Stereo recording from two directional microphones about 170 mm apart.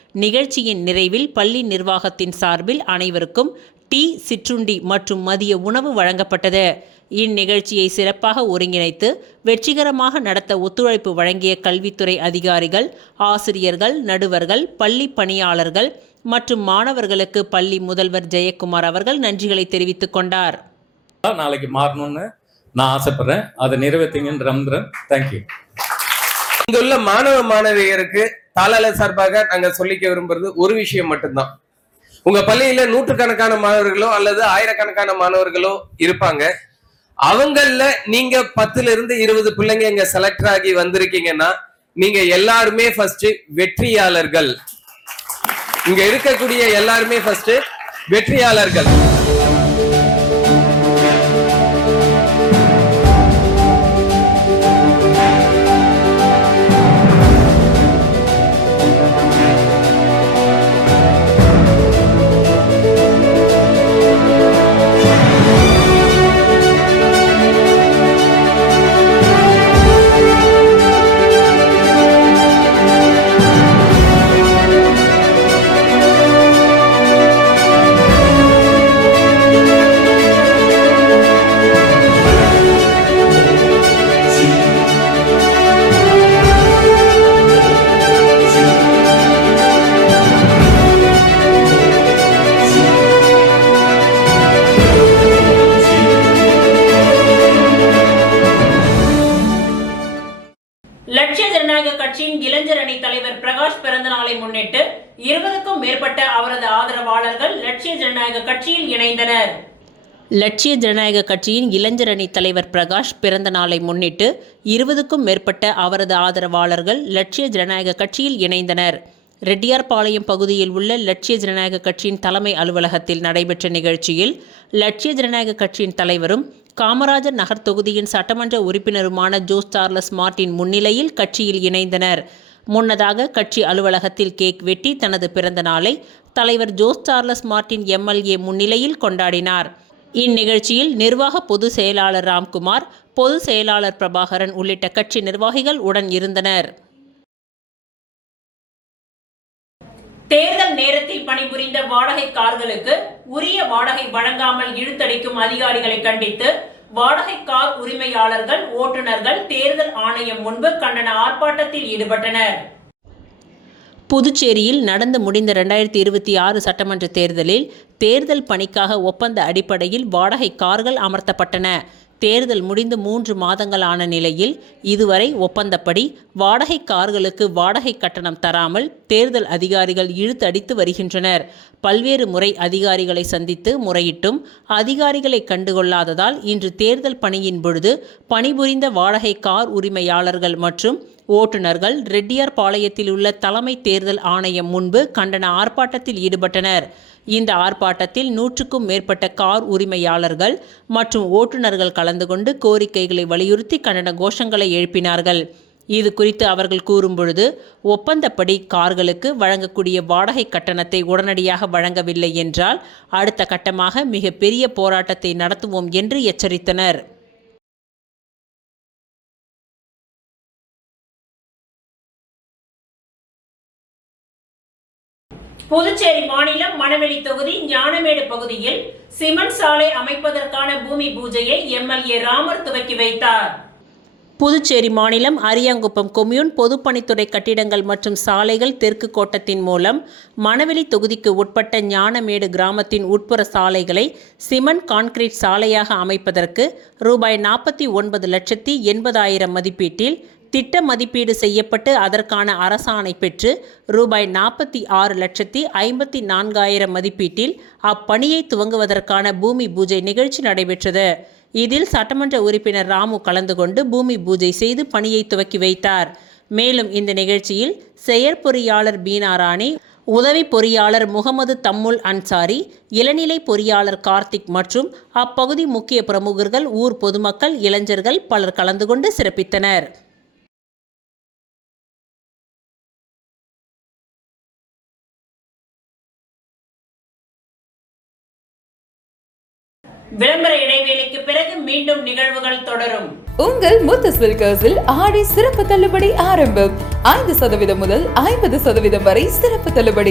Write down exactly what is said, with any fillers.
நிகழ்ச்சியின் நிறைவில் பள்ளி நிர்வாகத்தின் சார்பில் அனைவருக்கும் டீ, சிற்றுண்டி மற்றும் மதிய உணவு வழங்கப்பட்டது. இந்நிகழ்ச்சியை சிறப்பாக ஒருங்கிணைத்து வெற்றிகரமாக நடத்த ஒத்துழைப்பு வழங்கிய கல்வித்துறை அதிகாரிகள், ஆசிரியர்கள், நடுவர்கள், பள்ளி பணியாளர்கள் மற்றும் மாணவர்களுக்கு பள்ளி முதல்வர் ஜெயக்குமார் அவர்கள் நன்றிகளை தெரிவித்துக் கொண்டார். நாளைக்கு மாறணும்னு நான் ஆசைப்படுறேன். அதை நிறைவேற்றுங்கன்னு நம்புறேன். தேங்க்யூ. இங்குள்ள மாணவ மாணவியருக்கு தாளாளர் சார்பாக நாங்கள் சொல்லிக்க விரும்புறது ஒரு விஷயம் மட்டும்தான். உங்க பள்ளியில நூற்றுக்கணக்கான மாணவர்களோ அல்லது ஆயிரக்கணக்கான மாணவர்களோ இருப்பாங்க. அவங்கள நீங்க பத்துல இருந்து இருபது பிள்ளைங்க இங்க செலக்ட் ஆகி வந்திருக்கீங்கன்னா நீங்க எல்லாருமே ஃபர்ஸ்ட் வெற்றியாளர்கள். இங்க இருக்கக்கூடிய எல்லாருமே ஃபர்ஸ்ட் வெற்றியாளர்கள். லட்சிய ஜனநாயக கட்சியின் இளைஞர் அணி தலைவர் பிரகாஷ் பிறந்த நாளை முன்னிட்டு இருபதுக்கும் மேற்பட்ட அவரது ஆதரவாளர்கள் லட்சிய ஜனநாயக கட்சியில் இணைந்தனர். லட்சிய ஜனநாயக கட்சியின் இளைஞர் அணி தலைவர் பிரகாஷ் பிறந்த நாளை முன்னிட்டு இருபதுக்கும் மேற்பட்ட அவரது ஆதரவாளர்கள் லட்சிய ஜனநாயக கட்சியில் இணைந்தனர். ரெட்டியார்பாளையம் பகுதியில் உள்ள லட்சிய ஜனநாயக கட்சியின் தலைமை அலுவலகத்தில் நடைபெற்ற நிகழ்ச்சியில் லட்சிய ஜனநாயக கட்சியின் தலைவரும் காமராஜர் நகர் தொகுதியின் சட்டமன்ற உறுப்பினருமான ஜோஸ் சார்லஸ் மார்டின் முன்னிலையில் கட்சியில் இணைந்தனர். முன்னதாக கட்சி அலுவலகத்தில் கேக் வெட்டி தனது பிறந்த நாளை தலைவர் ஜோஸ் சார்லஸ் மார்டின் எம்எல்ஏ முன்னிலையில் கொண்டாடினார். இந்நிகழ்ச்சியில் நிர்வாக பொதுச் செயலாளர் ராம்குமார், பொதுச் செயலாளர் பிரபாகரன் உள்ளிட்ட கட்சி நிர்வாகிகள் உடன் இருந்தனர். தேர்தல் நேரத்தில் பணிபுரிந்த வாடகை கார்களுக்கு உரிய வாடகை வழங்காமல் இழுத்தடிக்கும் அதிகாரிகளை கண்டித்து வாடகை கார் உரிமையாளர்கள், ஓட்டுநர்கள் தேர்தல் ஆணையம் முன்பு கண்டன ஆர்ப்பாட்டத்தில் ஈடுபட்டனர். புதுச்சேரியில் நடந்து முடிந்த ரெண்டாயிரத்தி இருபத்தி ஆறு சட்டமன்ற தேர்தலில் தேர்தல் பணிக்காக ஒப்பந்த அடிப்படையில் வாடகை கார்கள் அமர்த்தப்பட்டன. தேர்தல் முடிந்து மூன்று மாதங்களான நிலையில் இதுவரை ஒப்பந்தப்படி வாடகை கார்களுக்கு வாடகை கட்டணம் தராமல் தேர்தல் அதிகாரிகள் இழுத்தடித்து வருகின்றனர். பல்வேறு முறை அதிகாரிகளை சந்தித்து முறையிட்டும் அதிகாரிகளை கண்டுகொள்ளாததால் இன்று தேர்தல் பணியின் பொழுது பணிபுரிந்த வாடகை கார் உரிமையாளர்கள் மற்றும் ஓட்டுநர்கள் ரெட்டியார்பாளையத்தில் உள்ள தலைமை தேர்தல் ஆணையம் முன்பு கண்டன ஆர்ப்பாட்டத்தில் ஈடுபட்டனர். இந்த ஆர்ப்பாட்டத்தில் நூற்றுக்கும் மேற்பட்ட கார் உரிமையாளர்கள் மற்றும் ஓட்டுநர்கள் கலந்து கொண்டு கோரிக்கைகளை வலியுறுத்தி கண்டன கோஷங்களை எழுப்பினார்கள். இது குறித்து அவர்கள் கூறும்பொழுது, ஒப்பந்தப்படி கார்களுக்கு வழங்கக்கூடிய வாடகை கட்டணத்தை உடனடியாக வழங்கவில்லை என்றால் அடுத்த கட்டமாக மிகப்பெரிய போராட்டத்தை நடத்துவோம் என்று எச்சரித்தனர். புதுச்சேரி மாநிலம் மணவெளி தொகுதி ஞானமேடு பகுதியில் சிமெண்ட் சாலை அமைப்பதற்கான பூமி பூஜையை எம்எல்ஏ ராமர் துவக்கி வைத்தார். புதுச்சேரி மாநிலம் அரியாங்குப்பம் கொம்யூன் பொதுப்பணித்துறை கட்டிடங்கள் மற்றும் சாலைகள் தெற்கு கோட்டத்தின் மூலம் மணவெளி தொகுதிக்கு உட்பட்ட ஞானமேடு கிராமத்தின் உட்புற சாலைகளை சிமெண்ட் கான்கிரீட் சாலையாக அமைப்பதற்கு ரூபாய் நாற்பத்தி ஒன்பது லட்சத்தி எண்பதாயிரம் மதிப்பீட்டில் திட்ட மதிப்பீடு செய்யப்பட்டு அதற்கான அரசாணை பெற்று ரூபாய் நாற்பத்தி ஆறு லட்சத்தி ஐம்பத்தி நான்காயிரம் மதிப்பீட்டில் அப்பணியை துவங்குவதற்கான பூமி பூஜை நிகழ்ச்சி நடைபெற்றது. இதில் சட்டமன்ற உறுப்பினர் ராமு கலந்து கொண்டு பூமி பூஜை செய்து பணியை துவக்கி வைத்தார். மேலும் இந்த நிகழ்ச்சியில் செயற்பொறியாளர் பீனா ராணி, உதவி பொறியாளர் முகமது தம்முல் அன்சாரி, இளநிலை பொறியாளர் கார்த்திக் மற்றும் அப்பகுதி முக்கிய பிரமுகர்கள், ஊர் பொதுமக்கள், இளைஞர்கள் பலர் கலந்து கொண்டு சிறப்பித்தனர். விளம்பர இடைவேளைக்கு பிறகு மீண்டும் நிகழ்வுகள் தொடரும். உங்கள் முத்து சில்கர்ஸில் ஆடி சிறப்பு தள்ளுபடி ஆரம்பம். ஐந்து சதவீதம் முதல் ஐம்பது சதவீதம் வரை சிறப்பு தள்ளுபடி.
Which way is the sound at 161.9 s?
10° left (ahead or behind).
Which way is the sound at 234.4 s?
35° right (ahead or behind).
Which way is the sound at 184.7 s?
40° right (ahead or behind).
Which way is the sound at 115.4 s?
45° right (ahead or behind).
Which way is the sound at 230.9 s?
10° left (ahead or behind).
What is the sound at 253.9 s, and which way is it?
Speech, 40° right (ahead or behind).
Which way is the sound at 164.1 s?
35° right (ahead or behind).